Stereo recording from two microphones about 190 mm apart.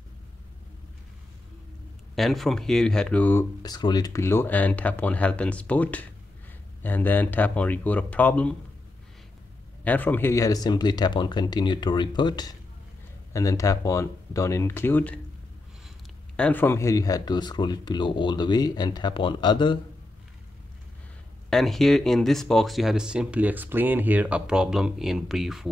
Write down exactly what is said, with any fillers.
and from here you have to scroll it below and tap on help and support, and then tap on report a problem, and from here you have to simply tap on continue to report, and then tap on don't include, and from here you have to scroll it below all the way and tap on other, and here in this box you have to simply explain here a problem in brief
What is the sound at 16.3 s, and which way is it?
Speech, 5° left (ahead or behind).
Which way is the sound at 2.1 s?
Centre (ahead or behind).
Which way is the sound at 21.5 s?
Centre (ahead or behind).